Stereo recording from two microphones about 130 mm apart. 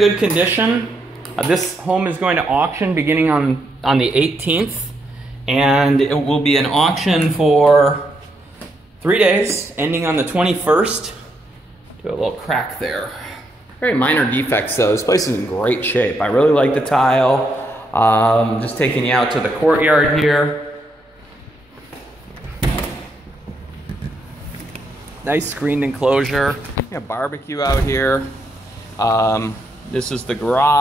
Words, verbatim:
Good condition. Uh, this home is going to auction beginning on, on the eighteenth, and it will be an auction for three days, ending on the twenty-first. Do a little crack there. Very minor defects though. This place is in great shape. I really like the tile. Um, just taking you out to the courtyard here. Nice screened enclosure. We have barbecue out here. Um, this is the garage.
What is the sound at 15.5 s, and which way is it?
A man's voice, 10° left (ahead or behind).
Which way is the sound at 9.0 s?
15° right (ahead or behind).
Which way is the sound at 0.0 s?
10° right (ahead or behind).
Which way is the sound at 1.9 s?
10° right (ahead or behind).